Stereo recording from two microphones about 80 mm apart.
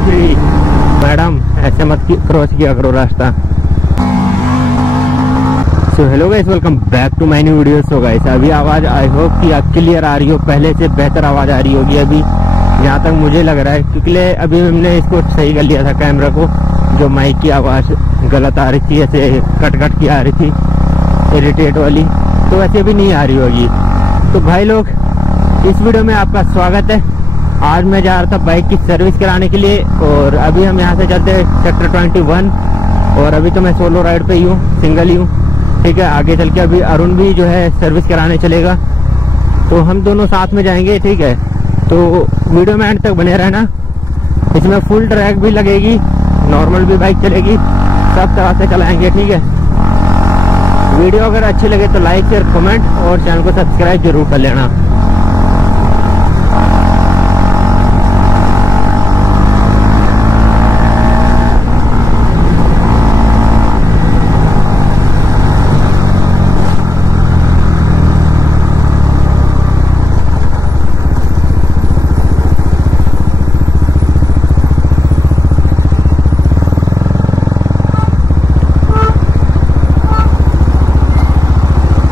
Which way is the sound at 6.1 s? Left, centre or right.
Left.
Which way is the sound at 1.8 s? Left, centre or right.
Left.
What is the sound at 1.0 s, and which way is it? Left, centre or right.
Vehicle, left.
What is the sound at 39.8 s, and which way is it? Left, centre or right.
A man's voice, left.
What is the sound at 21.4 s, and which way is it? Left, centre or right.
A man's voice, left.